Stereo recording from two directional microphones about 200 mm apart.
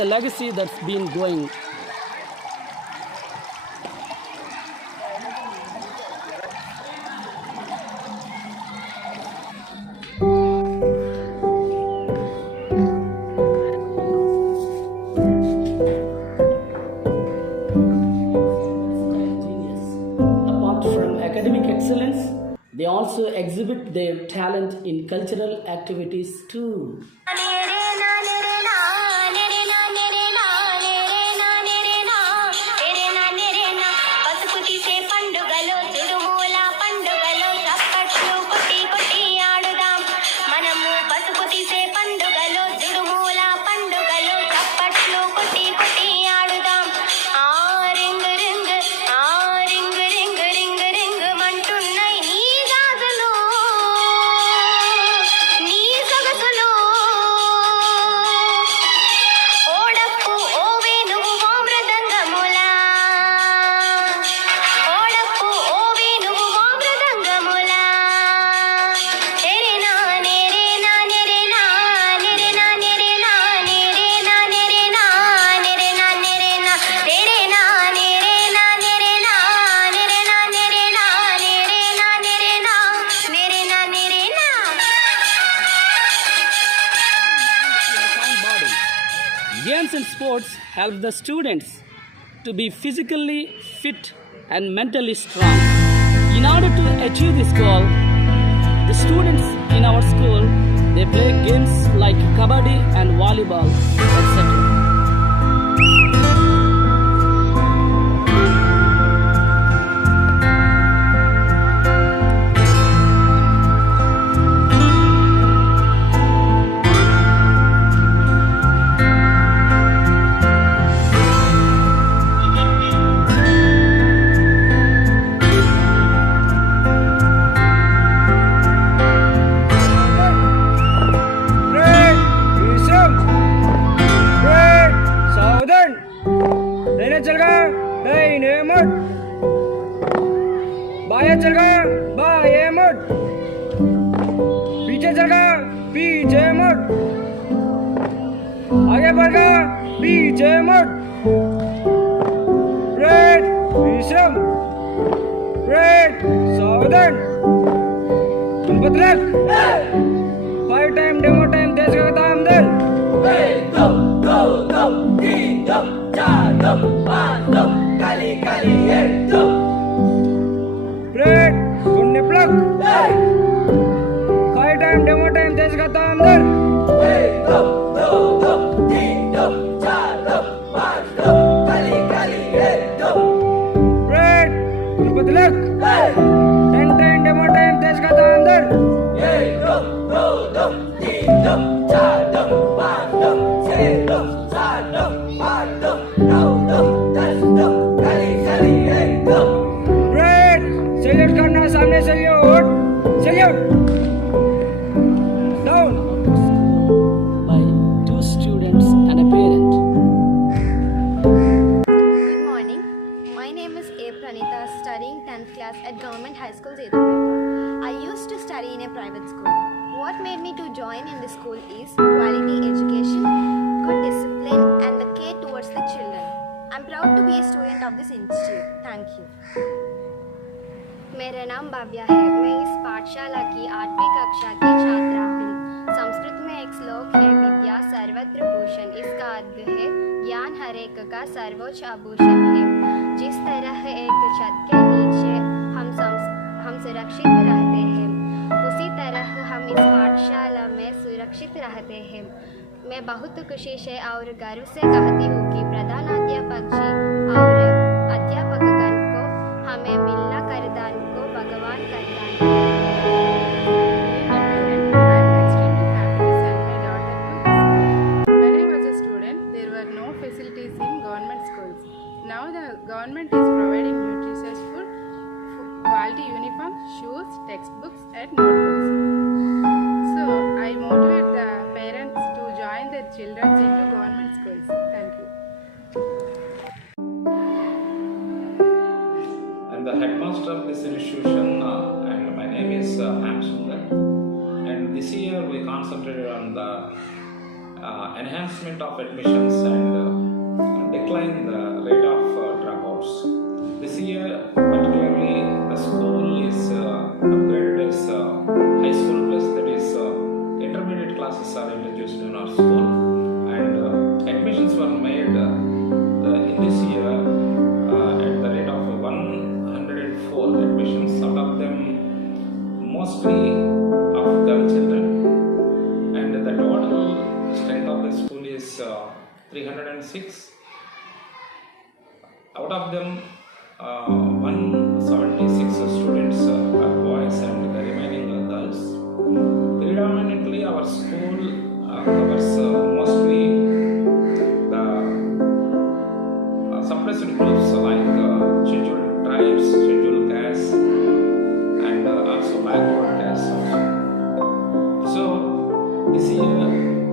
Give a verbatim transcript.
The legacy that's been going. Apart from academic excellence, they also exhibit their talent in cultural activities too. Games and sports help the students to be physically fit and mentally strong. In order to achieve this goal, the students in our school, they play games like kabaddi and volleyball, et cetera. बाया चल गया बाये मुड़ पीछे चल गया पीछे मुड़ आगे बढ़ गया पीछे मुड़ ब्रेक विश्राम ब्रेक सावधान बदलक फाइव टाइम डेमो टाइम तेज करता हम दिल दम दो दम तीन दम चार दम पाँच दम काली काली एक दम ब्रेक सुनने plug five time demo time तेज करता अंदर दम दो दम तीन दम चार दम At Government High School, Zedapeta. I used to study in a private school. What made me to join in the school is quality education, good discipline and the care towards the children. I'm proud to be a student of this institute. Thank you. मेरा नाम बाबिया है। मैं इस पाठशाला की आठवीं कक्षा की छात्रा हूँ। संस्कृत में एक श्लोक है, विद्या सर्वत्र भूषण। इसका अर्थ है ज्ञान हर एक का सर्वोच्च आभूषण है। जिस तरह एक छत के नीचे हम हम सुरक्षित रहते हैं, उसी तरह हम इस पाठशाला में सुरक्षित रहते हैं। मैं बहुत खुशी से और गर्व से कहती हूँ कि प्रधानाध्यापक जी और अध्यापकगण को हमें मिलना करदान को भगवान करदान है। Now the government is providing nutritious food, quality uniforms, shoes, textbooks and notebooks. So I motivate the parents to join their children into government schools. Thank you. I am the headmaster of this institution uh, and my name is uh, Hamsundar. And this year we concentrated on the uh, enhancement of admissions and uh, decline the rate of uh, dropouts. This year, particularly, the school is uh, upgraded as uh, high school plus, that is, uh, intermediate classes are introduced in our school, and uh, admissions were made uh, uh, in this year uh, at the rate of one hundred four admissions, out of them mostly of girl children, and the total strength of the school is uh, three hundred six. Out of them, uh, one hundred seventy-six students uh, are boys and the remaining are girls. Predominantly, our school uh, covers uh, mostly the uh, suppressed groups like uh, scheduled tribes, scheduled castes, and uh, also backward castes. So, this year,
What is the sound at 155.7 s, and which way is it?
Speech, 50° right (ahead or behind).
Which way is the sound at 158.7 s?
50° right (ahead or behind).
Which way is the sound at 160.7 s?
50° right (ahead or behind).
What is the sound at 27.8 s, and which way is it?
Music, 15° right (ahead or behind).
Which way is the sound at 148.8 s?
50° right (ahead or behind).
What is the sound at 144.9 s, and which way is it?
Music, 50° right (ahead or behind).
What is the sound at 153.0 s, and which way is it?
Music, 50° right (ahead or behind).